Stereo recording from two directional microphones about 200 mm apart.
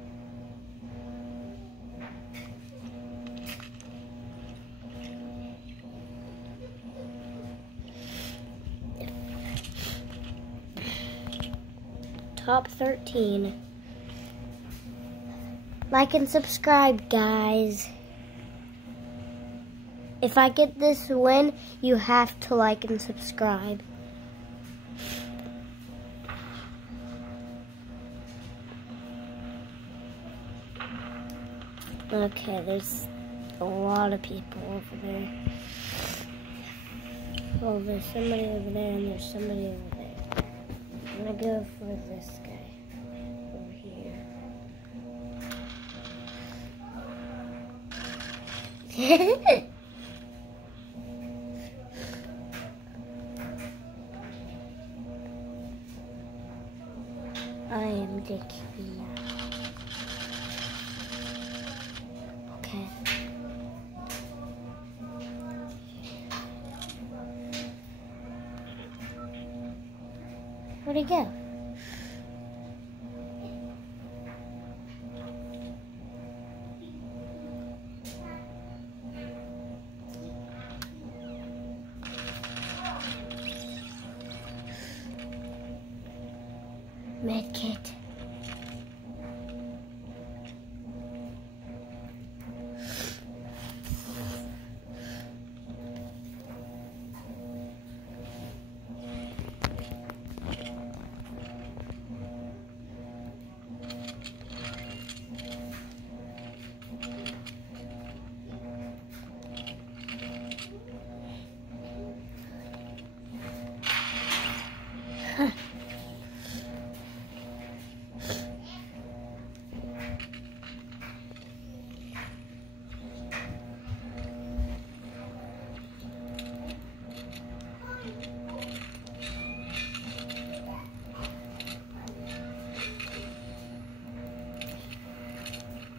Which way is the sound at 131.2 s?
25° right (ahead or behind).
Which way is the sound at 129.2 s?
25° right (ahead or behind).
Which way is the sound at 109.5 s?
20° right (ahead or behind).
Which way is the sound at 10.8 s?
20° right (ahead or behind).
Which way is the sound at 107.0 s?
20° right (ahead or behind).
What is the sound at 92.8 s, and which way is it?
Snort, 20° right (ahead or behind).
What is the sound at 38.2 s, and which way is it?
Speech, 40° right (ahead or behind).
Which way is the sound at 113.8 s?
20° right (ahead or behind).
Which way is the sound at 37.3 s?
45° right (ahead or behind).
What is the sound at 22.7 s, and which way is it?
A woman's voice, 15° right (ahead or behind).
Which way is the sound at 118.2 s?
25° right (ahead or behind).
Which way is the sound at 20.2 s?
25° right (ahead or behind).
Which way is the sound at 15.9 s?
15° right (ahead or behind).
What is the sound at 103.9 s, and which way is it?
Music, 25° right (ahead or behind).